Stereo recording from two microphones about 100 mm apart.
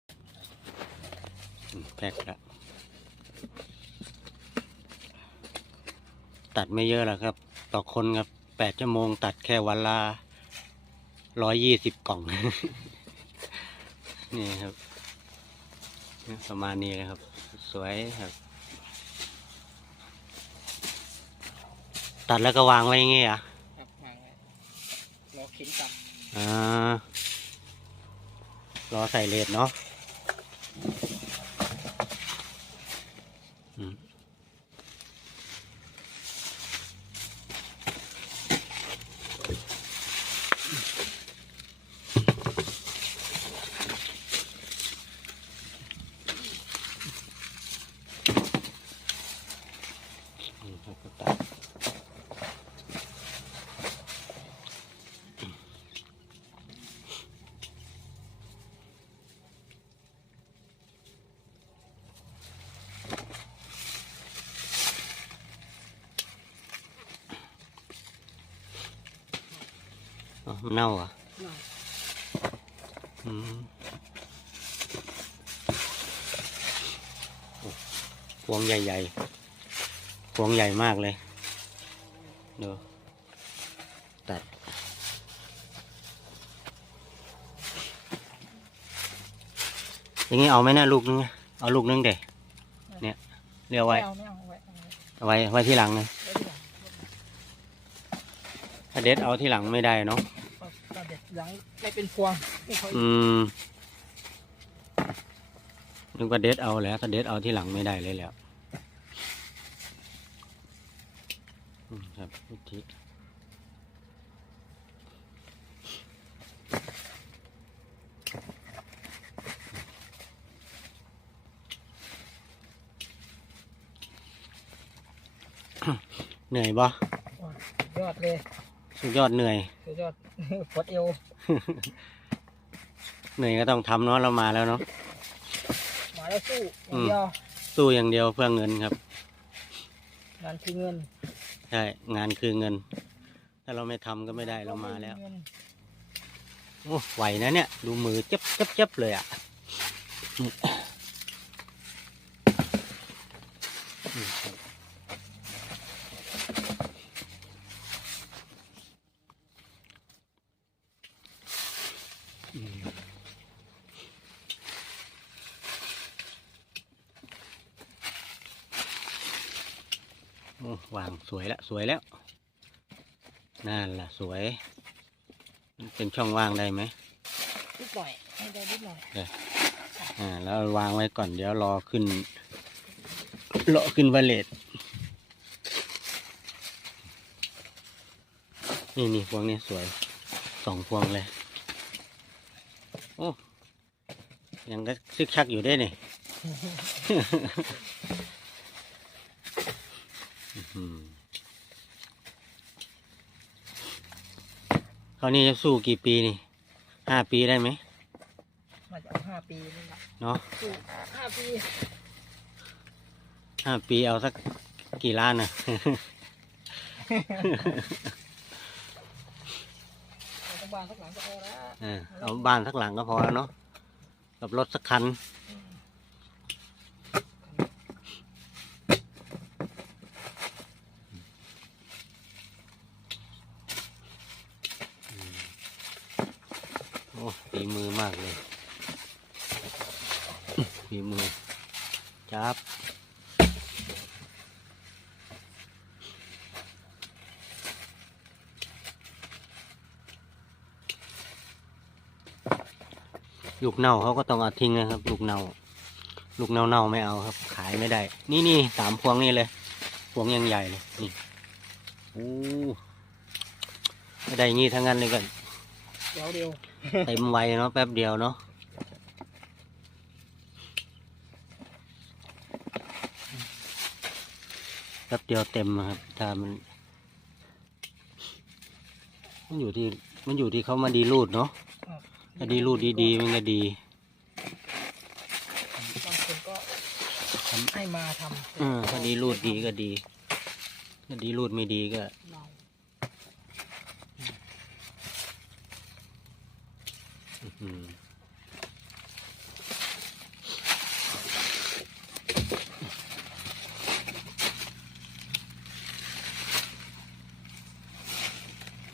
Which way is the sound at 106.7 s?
Centre (ahead or behind).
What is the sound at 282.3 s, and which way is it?
Speech, 15° right (ahead or behind).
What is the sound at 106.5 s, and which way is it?
Speech, 10° left (ahead or behind).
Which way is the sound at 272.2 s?
10° right (ahead or behind).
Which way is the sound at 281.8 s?
10° right (ahead or behind).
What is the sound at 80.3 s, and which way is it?
Speech, 10° right (ahead or behind).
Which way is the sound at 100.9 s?
5° left (ahead or behind).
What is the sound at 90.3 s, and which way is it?
Speech, 25° right (ahead or behind).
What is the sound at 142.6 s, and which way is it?
Speech, centre (ahead or behind).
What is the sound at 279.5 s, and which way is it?
Speech, 40° right (ahead or behind).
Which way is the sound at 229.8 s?
20° right (ahead or behind).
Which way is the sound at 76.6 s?
20° right (ahead or behind).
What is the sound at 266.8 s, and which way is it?
Speech, 15° left (ahead or behind).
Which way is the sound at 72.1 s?
5° right (ahead or behind).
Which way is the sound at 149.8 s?
5° left (ahead or behind).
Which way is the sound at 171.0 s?
Centre (ahead or behind).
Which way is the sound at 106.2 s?
Centre (ahead or behind).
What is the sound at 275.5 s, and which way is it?
Speech, centre (ahead or behind).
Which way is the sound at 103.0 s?
15° left (ahead or behind).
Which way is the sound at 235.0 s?
15° left (ahead or behind).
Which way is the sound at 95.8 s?
10° right (ahead or behind).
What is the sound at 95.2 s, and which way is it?
Speech, 35° right (ahead or behind).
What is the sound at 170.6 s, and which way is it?
Speech, 15° left (ahead or behind).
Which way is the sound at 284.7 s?
Centre (ahead or behind).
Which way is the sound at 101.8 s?
35° right (ahead or behind).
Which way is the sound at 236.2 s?
10° right (ahead or behind).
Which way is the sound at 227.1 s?
20° right (ahead or behind).